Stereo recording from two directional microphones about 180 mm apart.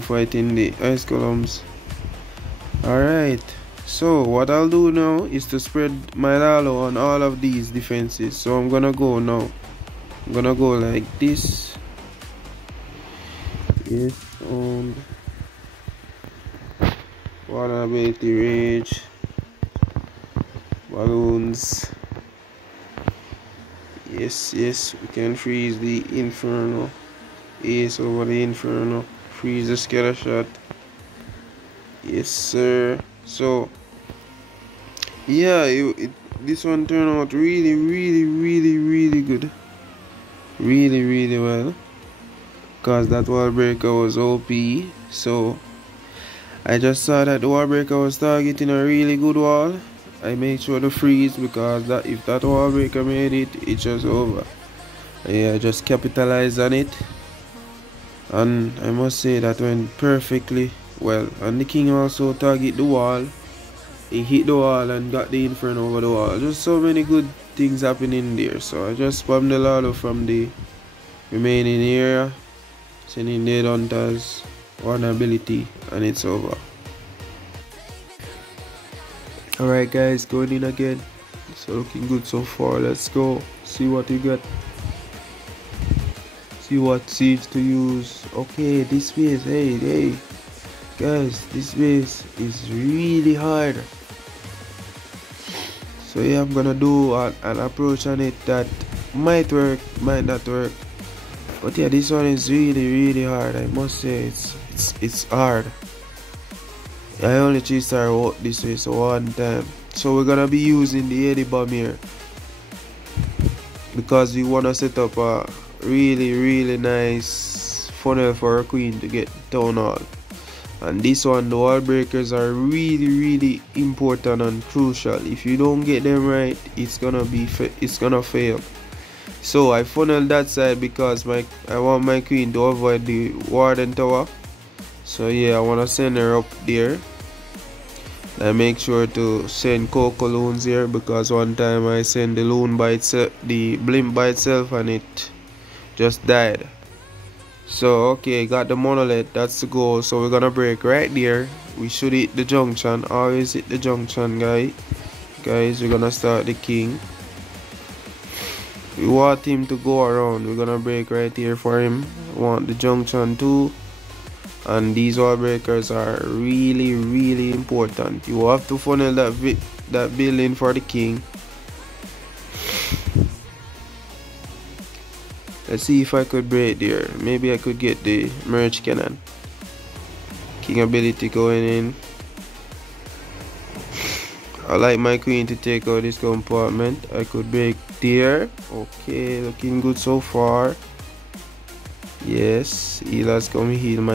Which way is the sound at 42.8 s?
5° right (ahead or behind).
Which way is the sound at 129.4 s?
Centre (ahead or behind).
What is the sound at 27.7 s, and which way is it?
Speech, 10° left (ahead or behind).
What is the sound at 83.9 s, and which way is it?
Speech, 20° right (ahead or behind).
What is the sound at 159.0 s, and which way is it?
Speech, 5° right (ahead or behind).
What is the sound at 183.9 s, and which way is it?
Sniff, 5° right (ahead or behind).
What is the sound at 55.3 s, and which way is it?
Speech, 15° right (ahead or behind).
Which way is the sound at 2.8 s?
10° right (ahead or behind).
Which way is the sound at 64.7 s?
10° right (ahead or behind).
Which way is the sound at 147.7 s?
5° right (ahead or behind).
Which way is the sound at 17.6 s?
20° left (ahead or behind).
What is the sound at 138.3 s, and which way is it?
Speech, 5° right (ahead or behind).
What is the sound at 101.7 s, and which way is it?
Speech, 10° right (ahead or behind).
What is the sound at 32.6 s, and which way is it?
Speech, 5° left (ahead or behind).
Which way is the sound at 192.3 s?
10° right (ahead or behind).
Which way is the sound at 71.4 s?
Centre (ahead or behind).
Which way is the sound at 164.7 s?
5° right (ahead or behind).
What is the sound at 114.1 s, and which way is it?
Speech, centre (ahead or behind).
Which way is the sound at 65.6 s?
20° right (ahead or behind).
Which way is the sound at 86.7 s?
5° right (ahead or behind).